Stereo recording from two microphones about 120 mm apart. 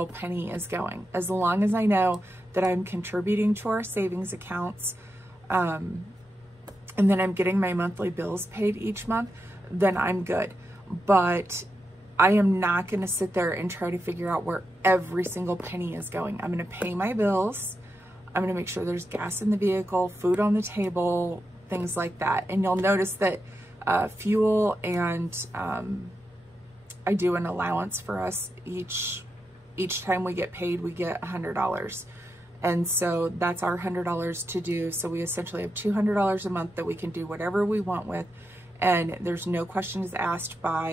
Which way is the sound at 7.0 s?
20° right (ahead or behind).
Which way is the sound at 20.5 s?
20° right (ahead or behind).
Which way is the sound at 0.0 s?
15° right (ahead or behind).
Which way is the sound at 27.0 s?
20° right (ahead or behind).